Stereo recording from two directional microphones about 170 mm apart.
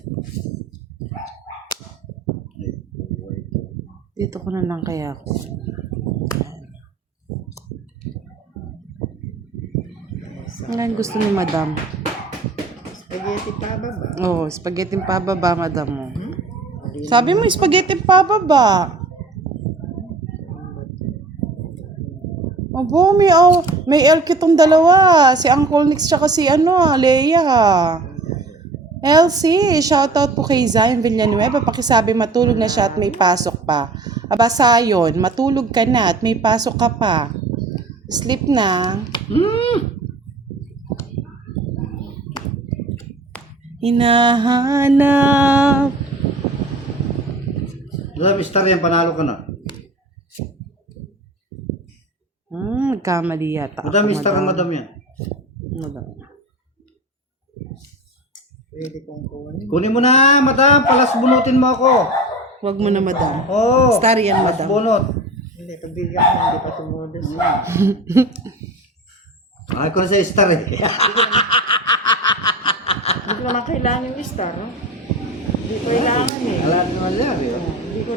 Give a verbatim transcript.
Dito ko na lang kaya ako. Ngayon gusto ni madam. Spaghetti pababa? Oo, oh, spaghetti pababa, madam mo. Hmm? Sabi mo, spaghetti pababa. Abo, may, oh, may elk itong dalawa. Si Uncle Nix tsaka si ano, Leia. Elsie, shoutout po kay Zion Villanueva. Pakisabi matulog na siya at may pasok pa. Aba, Zion, matulog ka na at may pasok ka pa. Sleep na. Hmm. Hinahanap. Alam, star yan, panalo ka na. Hmm, nagkamali yata. Madam, star ang madam yan. Madam. Pwede kong kunin. Kunin mo na, madam. Palas bunutin mo ako. Huwag mo na, madam. Oo. Star yan, madam. Bunot. Hindi, pagbigat mo, hindi pa tumulos. Ay, ko na sa star eh. Hindi ko naman kailangan yung star, no? Hindi ko kailangan eh. Alam naman yan, eh.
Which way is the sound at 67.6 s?
15° right (ahead or behind).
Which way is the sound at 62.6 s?
35° right (ahead or behind).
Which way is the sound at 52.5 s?
10° right (ahead or behind).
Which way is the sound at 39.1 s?
35° left (ahead or behind).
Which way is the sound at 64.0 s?
40° right (ahead or behind).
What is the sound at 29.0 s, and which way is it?
A woman's voice, 20° right (ahead or behind).